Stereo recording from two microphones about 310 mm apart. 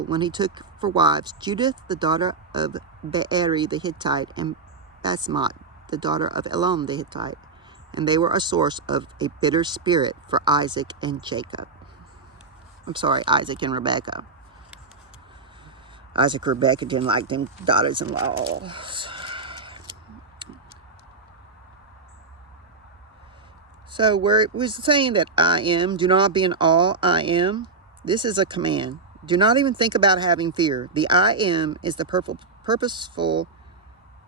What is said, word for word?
when he took for wives Judith, the daughter of Beeri the Hittite, and Basemath, the daughter of Elon the Hittite. And they were a source of a bitter spirit for Isaac and Jacob. I'm sorry, Isaac and Rebekah. Isaac and Rebekah didn't like them daughters-in-law. So where it was saying that I am, do not be in awe, I am. This is a command. Do not even think about having fear. The I am is the purposeful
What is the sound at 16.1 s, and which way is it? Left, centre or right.
Speech, centre.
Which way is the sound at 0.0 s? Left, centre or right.
Centre.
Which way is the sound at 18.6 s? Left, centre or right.
Centre.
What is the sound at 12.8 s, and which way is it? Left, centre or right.
Speech, centre.